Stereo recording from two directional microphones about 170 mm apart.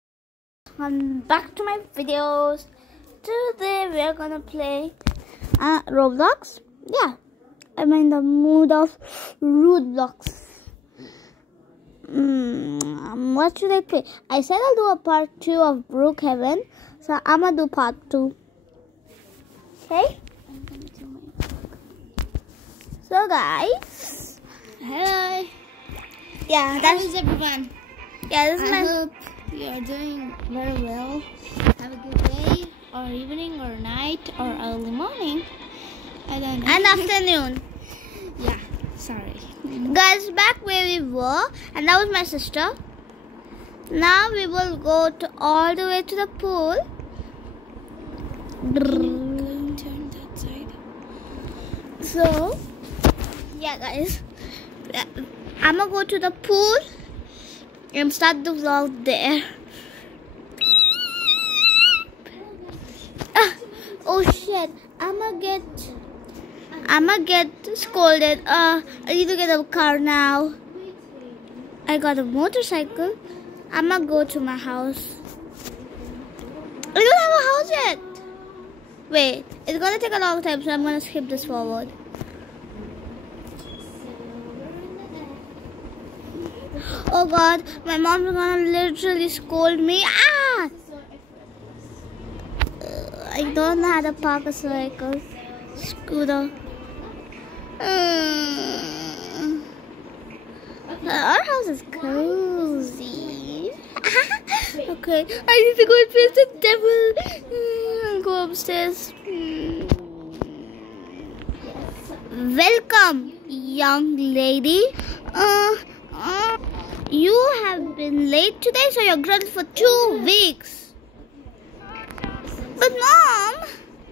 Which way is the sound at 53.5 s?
5° left (ahead or behind).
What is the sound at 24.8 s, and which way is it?
A woman's voice, 35° right (ahead or behind).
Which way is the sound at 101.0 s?
5° left (ahead or behind).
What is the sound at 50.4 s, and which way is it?
Vehicle, 50° right (ahead or behind).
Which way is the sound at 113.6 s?
25° left (ahead or behind).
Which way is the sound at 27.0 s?
45° right (ahead or behind).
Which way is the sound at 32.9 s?
40° right (ahead or behind).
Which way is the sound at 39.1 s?
45° right (ahead or behind).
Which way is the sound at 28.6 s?
55° right (ahead or behind).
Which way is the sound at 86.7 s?
10° right (ahead or behind).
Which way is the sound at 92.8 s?
Centre (ahead or behind).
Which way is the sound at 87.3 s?
5° right (ahead or behind).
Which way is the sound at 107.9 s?
Centre (ahead or behind).